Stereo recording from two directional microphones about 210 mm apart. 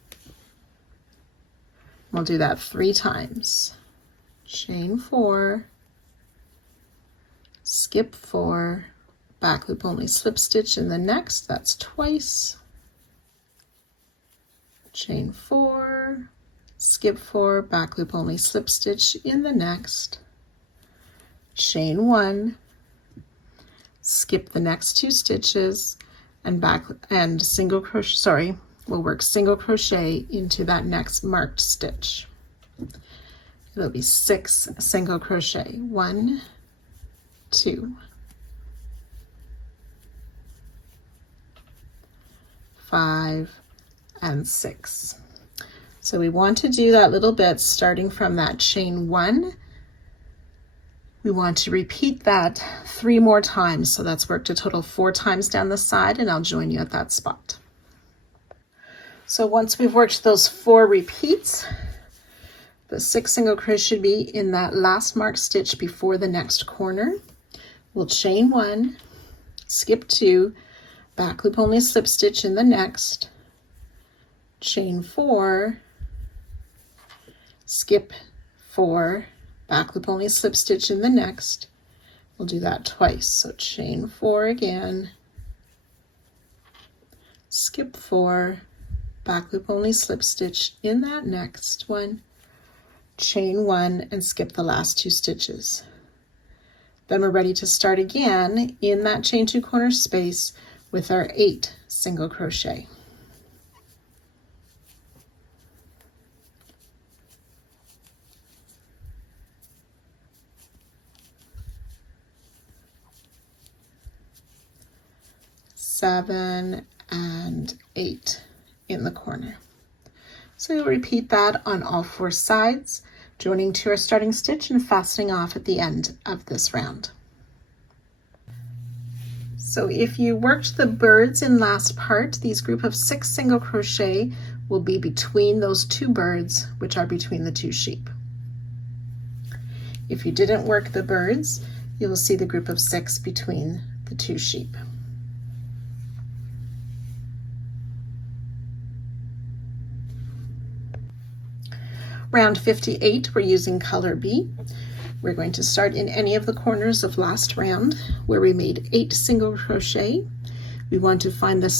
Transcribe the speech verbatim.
We'll do that three times. Chain four, skip four, back loop only, slip stitch in the next, that's twice, chain four, skip four, back loop only, slip stitch in the next, chain one, skip the next two stitches, and back and single crochet, sorry, we'll work single crochet into that next marked stitch. It'll be six single crochet. One, two, five, and six. So we want to do that little bit starting from that chain one. We want to repeat that three more times. So that's worked a total four times down the side, and I'll join you at that spot. So once we've worked those four repeats, the six single crochet should be in that last marked stitch before the next corner. We'll chain one, skip two, back loop only, slip stitch in the next, chain four, skip four, back loop only, slip stitch in the next. We'll do that twice. So chain four again, skip four, back loop only, slip stitch in that next one, chain one, and skip the last two stitches. Then we're ready to start again in that chain two corner space with our eight single crochet. Seven and eight in the corner. So you'll repeat that on all four sides, joining to our starting stitch and fastening off at the end of this round. So if you worked the birds in last part, these group of six single crochet will be between those two birds, which are between the two sheep. If you didn't work the birds, you will see the group of six between the two sheep. Round fifty-eight, we're using color B. We're going to start in any of the corners of last round where we made eight single crochet. We want to find the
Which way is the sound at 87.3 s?
25° left (ahead or behind).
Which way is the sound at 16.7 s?
25° left (ahead or behind).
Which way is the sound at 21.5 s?
10° left (ahead or behind).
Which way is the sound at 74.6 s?
25° left (ahead or behind).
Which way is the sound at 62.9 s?
15° left (ahead or behind).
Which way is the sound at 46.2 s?
30° left (ahead or behind).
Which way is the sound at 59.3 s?
15° left (ahead or behind).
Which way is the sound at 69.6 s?
25° left (ahead or behind).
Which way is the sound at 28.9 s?
20° left (ahead or behind).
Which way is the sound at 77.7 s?
25° left (ahead or behind).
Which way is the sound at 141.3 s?
Centre (ahead or behind).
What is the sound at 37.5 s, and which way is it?
Speech, 25° left (ahead or behind).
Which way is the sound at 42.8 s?
25° left (ahead or behind).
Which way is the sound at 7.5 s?
25° left (ahead or behind).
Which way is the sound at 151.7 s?
10° left (ahead or behind).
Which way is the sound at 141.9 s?
15° left (ahead or behind).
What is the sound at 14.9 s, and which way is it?
Speech, 30° left (ahead or behind).